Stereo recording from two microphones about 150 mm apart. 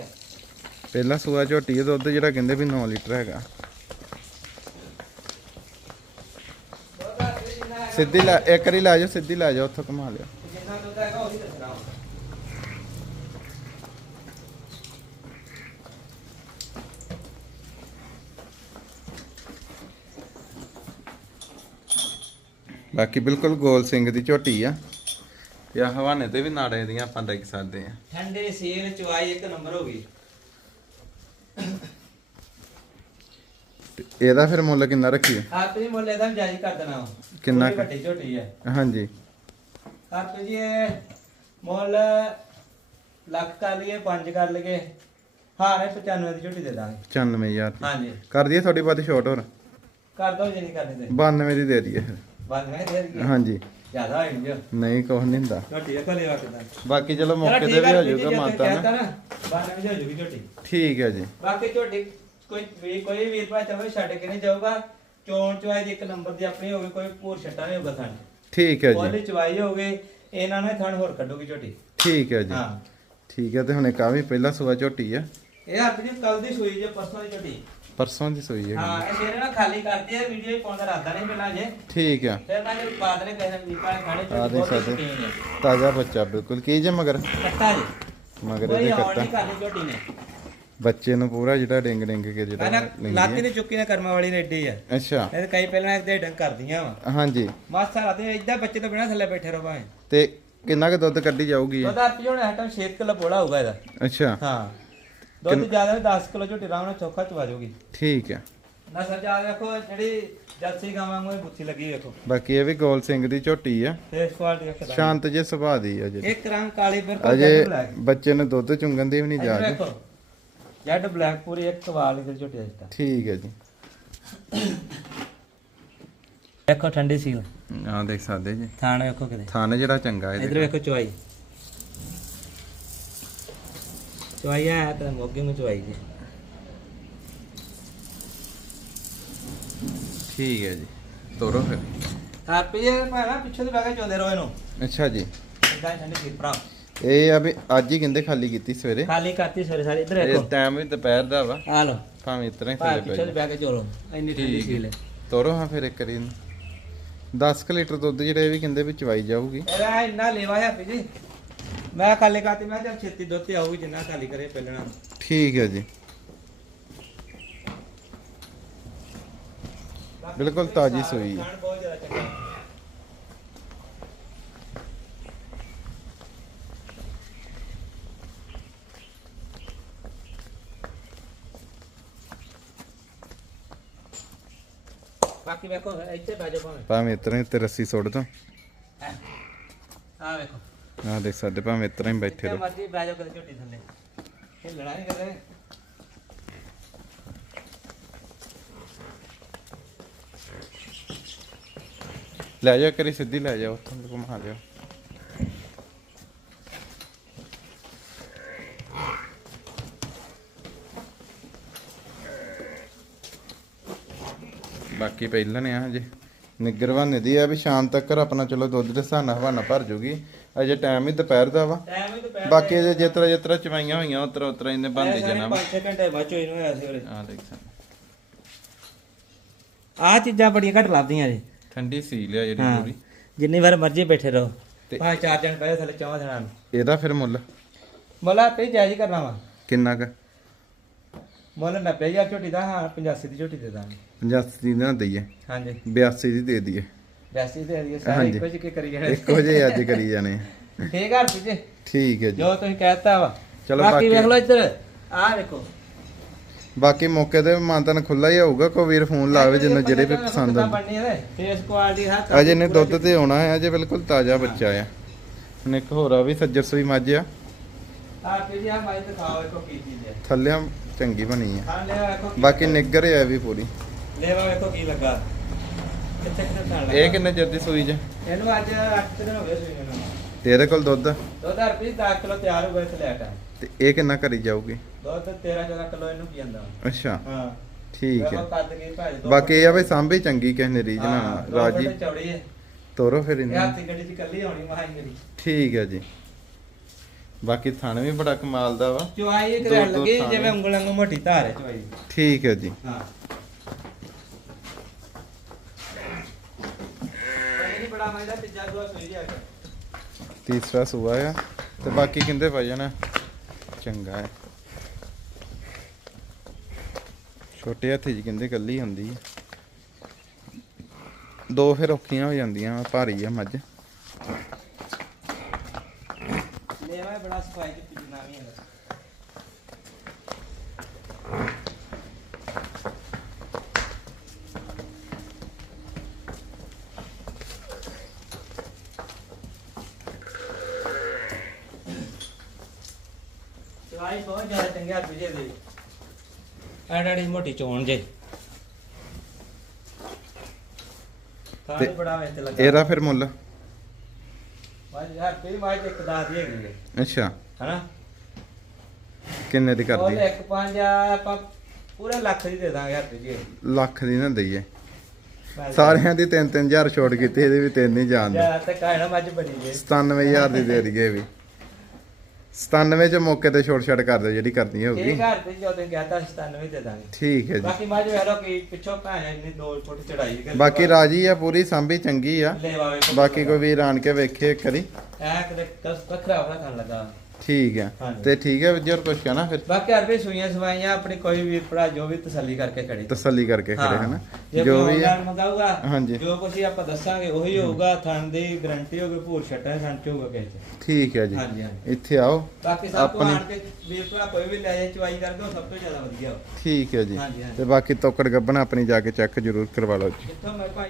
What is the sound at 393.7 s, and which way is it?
Speech, centre (ahead or behind).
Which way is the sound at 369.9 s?
20° right (ahead or behind).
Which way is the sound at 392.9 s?
20° right (ahead or behind).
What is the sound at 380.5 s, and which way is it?
A man's voice, 20° right (ahead or behind).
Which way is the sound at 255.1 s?
15° left (ahead or behind).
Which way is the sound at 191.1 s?
10° right (ahead or behind).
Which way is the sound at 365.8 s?
25° right (ahead or behind).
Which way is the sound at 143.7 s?
15° left (ahead or behind).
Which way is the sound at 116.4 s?
65° right (ahead or behind).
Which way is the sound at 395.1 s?
70° left (ahead or behind).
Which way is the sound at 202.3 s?
15° right (ahead or behind).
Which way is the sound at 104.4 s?
30° right (ahead or behind).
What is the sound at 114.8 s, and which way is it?
A man's voice, 20° right (ahead or behind).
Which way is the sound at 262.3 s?
15° right (ahead or behind).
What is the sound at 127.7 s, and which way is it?
Speech, 15° right (ahead or behind).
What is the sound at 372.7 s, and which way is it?
A man's voice, 20° right (ahead or behind).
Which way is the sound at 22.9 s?
10° right (ahead or behind).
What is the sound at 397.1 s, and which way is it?
Mantra, 50° left (ahead or behind).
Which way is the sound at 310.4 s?
20° right (ahead or behind).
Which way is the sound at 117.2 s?
30° right (ahead or behind).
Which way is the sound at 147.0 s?
25° right (ahead or behind).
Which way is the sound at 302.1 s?
20° right (ahead or behind).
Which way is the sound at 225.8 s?
55° right (ahead or behind).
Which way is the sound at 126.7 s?
65° right (ahead or behind).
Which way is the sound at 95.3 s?
90° right.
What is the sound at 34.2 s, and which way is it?
Speech, 25° right (ahead or behind).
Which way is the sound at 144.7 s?
20° right (ahead or behind).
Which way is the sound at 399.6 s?
75° left (ahead or behind).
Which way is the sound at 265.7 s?
Centre (ahead or behind).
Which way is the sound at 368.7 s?
10° right (ahead or behind).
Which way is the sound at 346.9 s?
40° left (ahead or behind).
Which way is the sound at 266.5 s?
20° right (ahead or behind).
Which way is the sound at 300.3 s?
85° right.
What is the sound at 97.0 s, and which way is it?
A man's voice, 20° right (ahead or behind).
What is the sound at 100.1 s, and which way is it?
A man's voice, 20° right (ahead or behind).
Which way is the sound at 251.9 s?
25° right (ahead or behind).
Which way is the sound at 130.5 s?
90° right.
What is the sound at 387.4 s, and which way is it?
A man's voice, 20° right (ahead or behind).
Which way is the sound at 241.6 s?
10° right (ahead or behind).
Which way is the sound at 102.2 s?
30° right (ahead or behind).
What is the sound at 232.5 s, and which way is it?
A man's voice, 90° right.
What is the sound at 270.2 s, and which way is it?
A man's voice, 20° right (ahead or behind).